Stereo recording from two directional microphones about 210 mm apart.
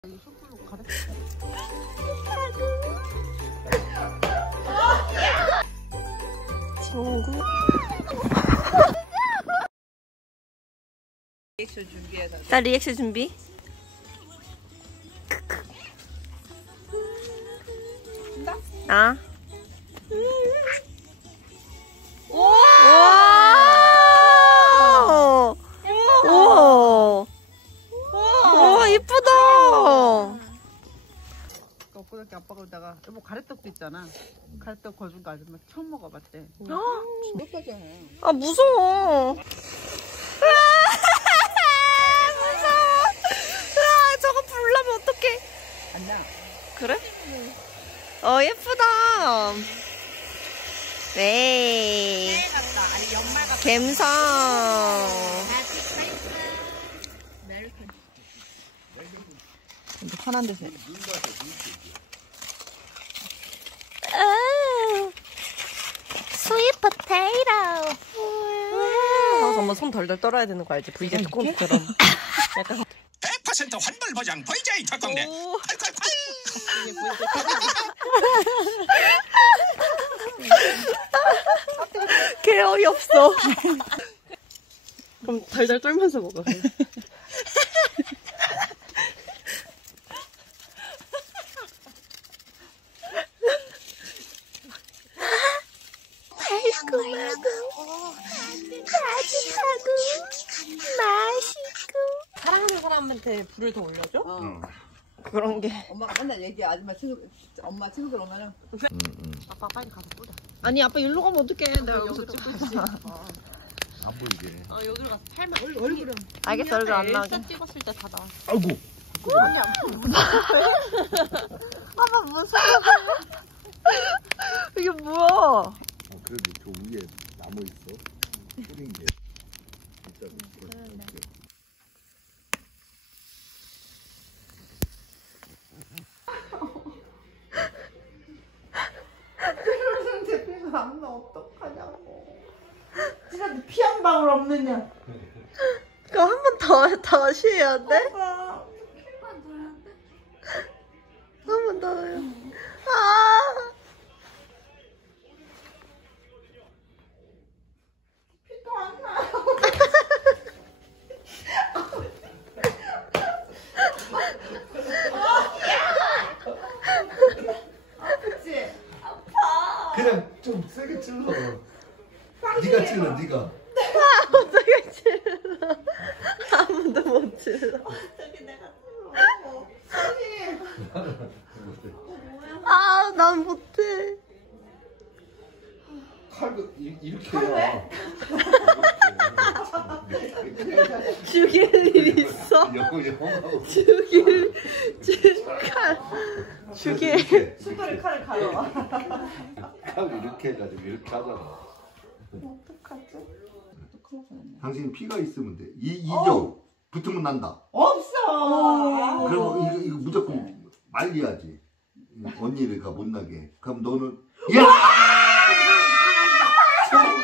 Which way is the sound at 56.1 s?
15° right (ahead or behind).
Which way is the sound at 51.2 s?
Centre (ahead or behind).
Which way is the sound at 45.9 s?
45° right (ahead or behind).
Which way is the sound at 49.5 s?
10° right (ahead or behind).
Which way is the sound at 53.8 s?
10° right (ahead or behind).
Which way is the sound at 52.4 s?
50° right (ahead or behind).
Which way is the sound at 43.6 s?
5° right (ahead or behind).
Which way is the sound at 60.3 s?
30° right (ahead or behind).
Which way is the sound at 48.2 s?
Centre (ahead or behind).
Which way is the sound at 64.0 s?
5° right (ahead or behind).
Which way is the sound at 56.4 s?
50° right (ahead or behind).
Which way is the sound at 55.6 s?
10° right (ahead or behind).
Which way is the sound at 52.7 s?
50° right (ahead or behind).